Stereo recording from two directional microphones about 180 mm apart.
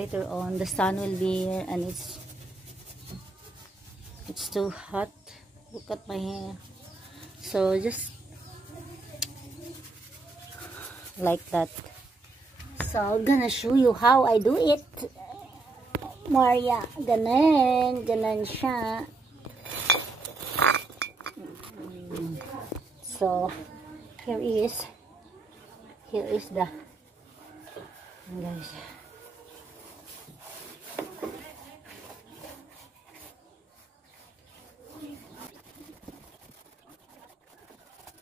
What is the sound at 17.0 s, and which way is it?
Speech, centre (ahead or behind).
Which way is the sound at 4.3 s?
Centre (ahead or behind).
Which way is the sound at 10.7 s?
10° left (ahead or behind).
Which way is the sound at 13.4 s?
5° right (ahead or behind).